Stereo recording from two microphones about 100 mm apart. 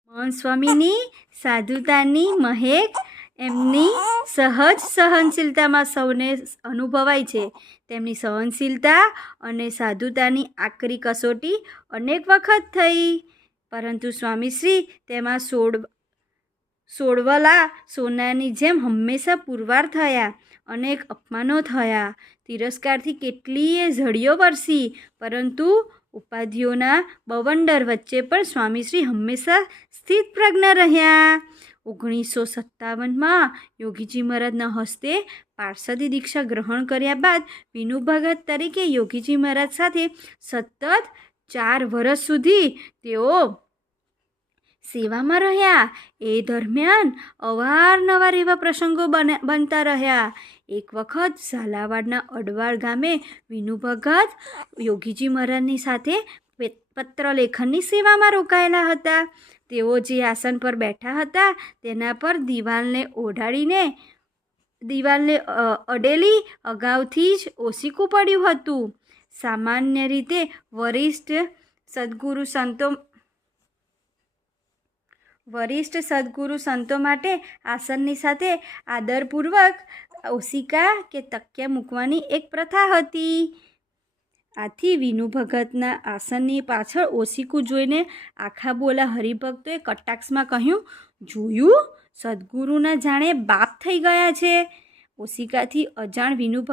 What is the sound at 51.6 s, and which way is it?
A woman's voice, 45° right (ahead or behind).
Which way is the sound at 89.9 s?
75° right (ahead or behind).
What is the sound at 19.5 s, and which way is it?
A woman's voice, 35° right (ahead or behind).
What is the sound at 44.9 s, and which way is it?
A woman's voice, 50° right (ahead or behind).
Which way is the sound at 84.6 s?
60° right (ahead or behind).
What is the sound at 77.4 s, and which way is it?
Speech, 30° right (ahead or behind).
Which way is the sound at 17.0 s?
40° right (ahead or behind).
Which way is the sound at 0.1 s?
30° right (ahead or behind).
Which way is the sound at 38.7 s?
55° right (ahead or behind).